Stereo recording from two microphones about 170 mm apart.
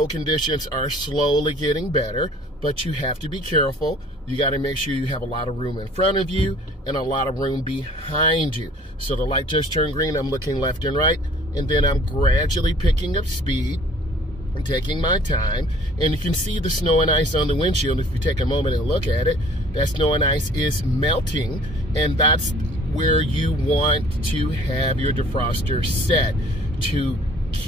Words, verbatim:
Conditions are slowly getting better, but you have to be careful. You got to make sure you have a lot of room in front of you and a lot of room behind you. So the light just turned green. I'm looking left and right, and then I'm gradually picking up speed and taking my time. And you can see the snow and ice on the windshield. If you take a moment and look at it, that snow and ice is melting, and that's where you want to have your defroster set, to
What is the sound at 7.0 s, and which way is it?
Speech, 25° left (ahead or behind).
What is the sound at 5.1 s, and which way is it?
Speech, 30° left (ahead or behind).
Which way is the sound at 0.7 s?
25° left (ahead or behind).